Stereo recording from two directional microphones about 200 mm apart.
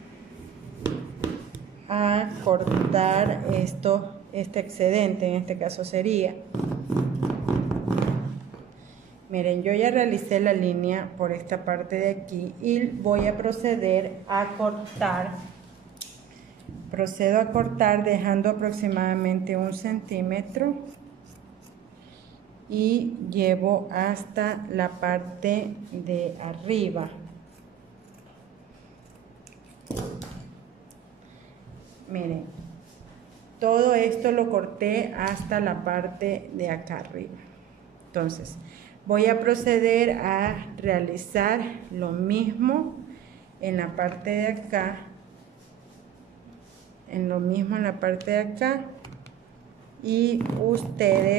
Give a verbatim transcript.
a cortar esto, este excedente, en este caso sería. Miren, yo ya realicé la línea por esta parte de aquí y voy a proceder a cortar. Procedo a cortar dejando aproximadamente un centímetro y llevo hasta la parte de arriba. Miren, todo esto lo corté hasta la parte de acá arriba. Entonces, voy a proceder a realizar lo mismo en la parte de acá. En lo mismo en la parte de acá. Y ustedes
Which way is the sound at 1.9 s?
30° right (ahead or behind).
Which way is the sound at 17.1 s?
45° right (ahead or behind).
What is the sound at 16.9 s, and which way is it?
Speech, 45° right (ahead or behind).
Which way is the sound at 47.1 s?
45° right (ahead or behind).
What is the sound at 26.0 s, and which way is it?
A woman's voice, 30° right (ahead or behind).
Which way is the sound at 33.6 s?
45° right (ahead or behind).